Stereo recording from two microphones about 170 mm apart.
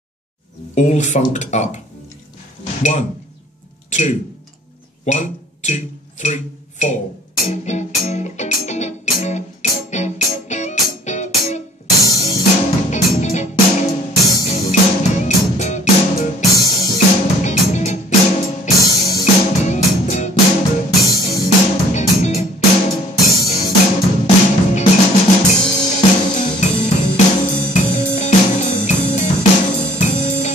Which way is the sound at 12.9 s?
40° left (ahead or behind).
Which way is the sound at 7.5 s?
40° left (ahead or behind).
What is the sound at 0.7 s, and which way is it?
Speech, 45° left (ahead or behind).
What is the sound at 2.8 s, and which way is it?
Speech, 45° left (ahead or behind).